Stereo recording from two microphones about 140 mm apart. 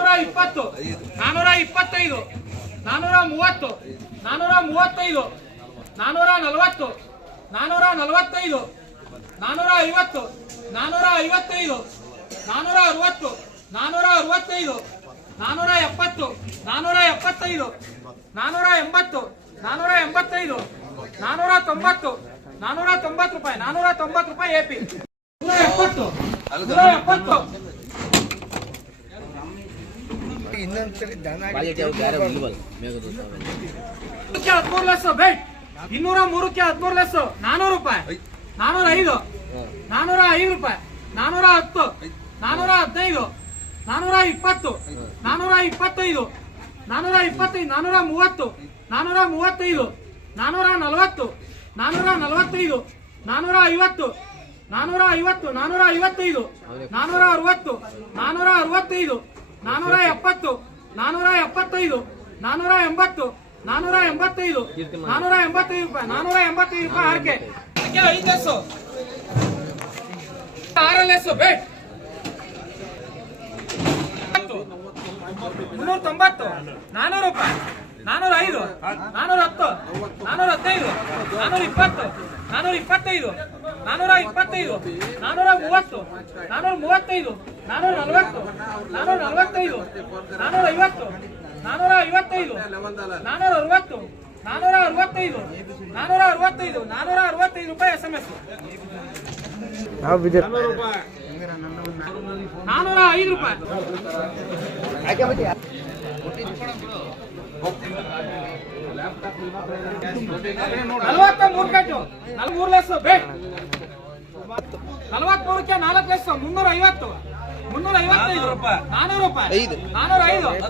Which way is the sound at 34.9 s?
15° left (ahead or behind).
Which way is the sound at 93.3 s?
10° left (ahead or behind).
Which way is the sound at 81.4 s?
5° left (ahead or behind).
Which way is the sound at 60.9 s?
15° left (ahead or behind).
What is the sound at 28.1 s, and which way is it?
Door, 50° left (ahead or behind).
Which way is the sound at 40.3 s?
15° left (ahead or behind).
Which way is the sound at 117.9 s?
30° left (ahead or behind).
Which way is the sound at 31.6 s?
70° right (ahead or behind).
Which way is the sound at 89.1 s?
15° left (ahead or behind).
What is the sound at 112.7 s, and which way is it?
Speech, 25° left (ahead or behind).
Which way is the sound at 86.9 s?
10° left (ahead or behind).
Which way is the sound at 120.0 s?
30° left (ahead or behind).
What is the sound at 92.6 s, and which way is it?
A man's voice, 15° right (ahead or behind).